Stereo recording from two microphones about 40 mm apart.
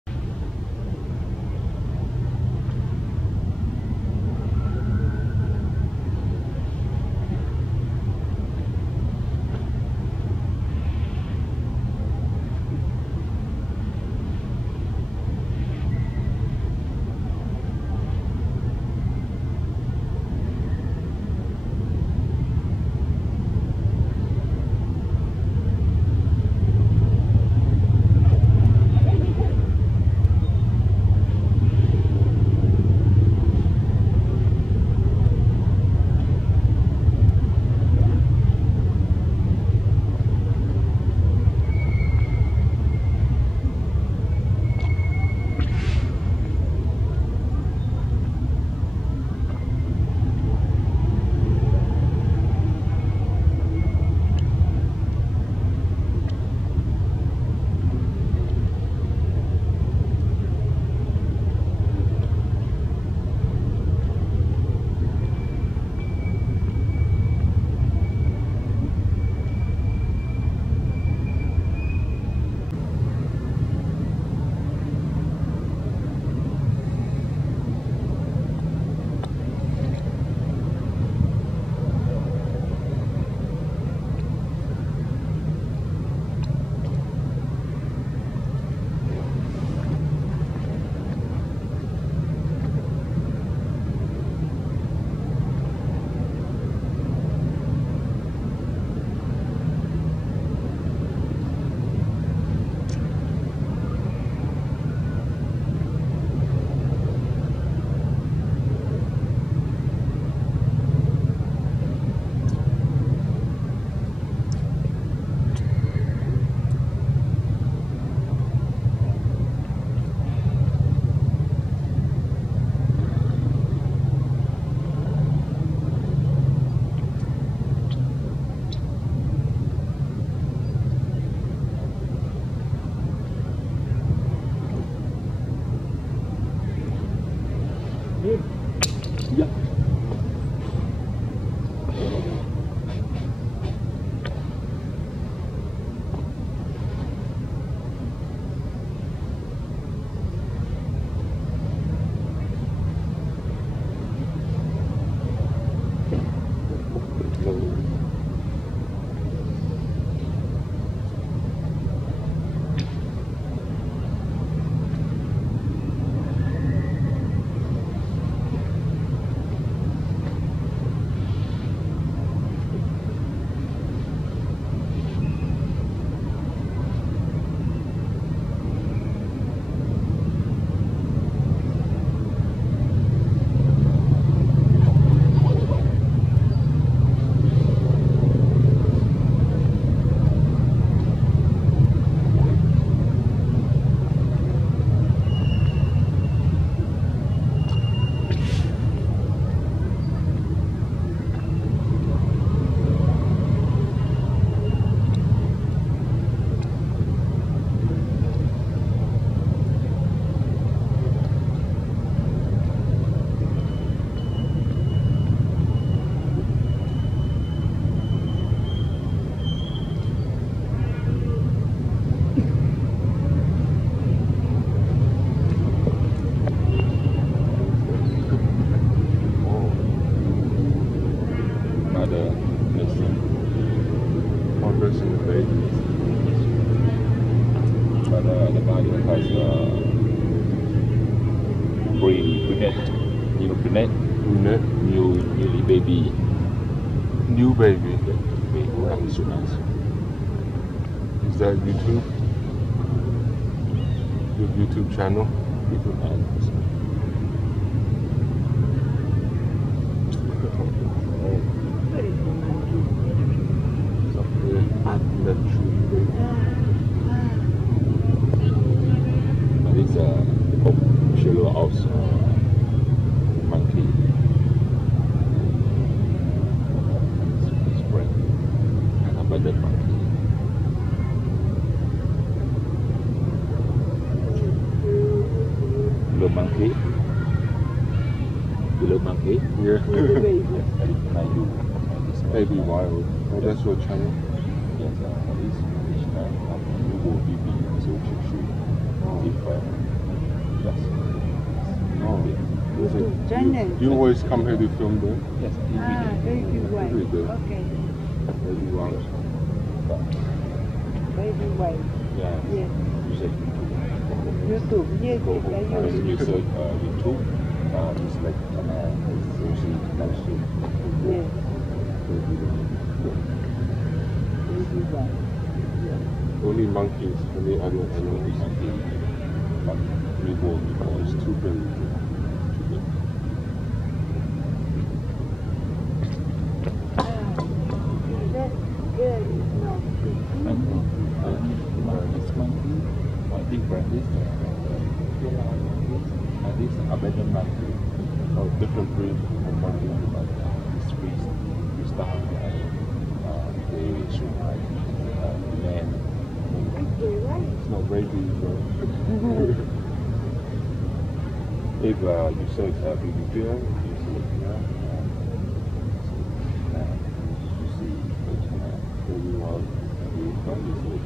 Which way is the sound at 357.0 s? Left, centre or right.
Centre.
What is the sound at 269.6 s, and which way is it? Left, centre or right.
Vehicle, centre.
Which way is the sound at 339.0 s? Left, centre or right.
Centre.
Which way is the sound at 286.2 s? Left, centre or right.
Centre.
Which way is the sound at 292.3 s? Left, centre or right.
Centre.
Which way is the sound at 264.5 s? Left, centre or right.
Centre.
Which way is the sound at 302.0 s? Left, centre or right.
Centre.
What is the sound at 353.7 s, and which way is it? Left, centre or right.
Speech, centre.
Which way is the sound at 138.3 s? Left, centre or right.
Centre.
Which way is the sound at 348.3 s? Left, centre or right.
Centre.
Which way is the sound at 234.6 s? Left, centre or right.
Centre.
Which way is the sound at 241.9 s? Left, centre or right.
Centre.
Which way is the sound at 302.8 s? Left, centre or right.
Centre.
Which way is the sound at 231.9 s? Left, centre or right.
Centre.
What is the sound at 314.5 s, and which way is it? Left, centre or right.
Speech, centre.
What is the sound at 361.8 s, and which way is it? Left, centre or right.
Speech, centre.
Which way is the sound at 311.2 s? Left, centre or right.
Centre.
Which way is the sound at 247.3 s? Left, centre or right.
Centre.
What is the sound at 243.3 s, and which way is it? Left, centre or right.
Speech, centre.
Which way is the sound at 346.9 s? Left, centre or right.
Centre.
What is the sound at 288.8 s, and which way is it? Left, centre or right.
Speech, centre.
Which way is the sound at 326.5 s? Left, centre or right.
Centre.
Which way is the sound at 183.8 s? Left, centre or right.
Centre.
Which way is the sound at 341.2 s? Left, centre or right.
Centre.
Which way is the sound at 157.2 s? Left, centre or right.
Centre.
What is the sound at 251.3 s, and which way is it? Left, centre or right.
Speech, centre.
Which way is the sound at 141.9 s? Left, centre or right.
Left.